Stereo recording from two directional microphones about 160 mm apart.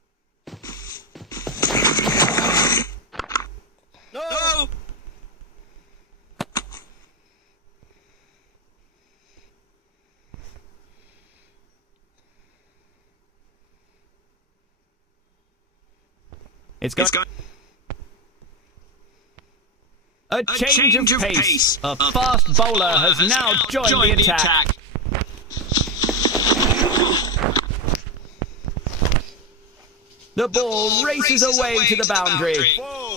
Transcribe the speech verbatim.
No! It's going. It's going. A, a change, change of, of pace. pace. A, a fast bowler, bowler has, has now joined, joined the attack. The attack. The ball, the ball races, races away, away to the boundary. To the boundary.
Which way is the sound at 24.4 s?
25° left (ahead or behind).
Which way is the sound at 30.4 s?
Centre (ahead or behind).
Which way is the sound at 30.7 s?
20° left (ahead or behind).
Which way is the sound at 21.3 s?
20° left (ahead or behind).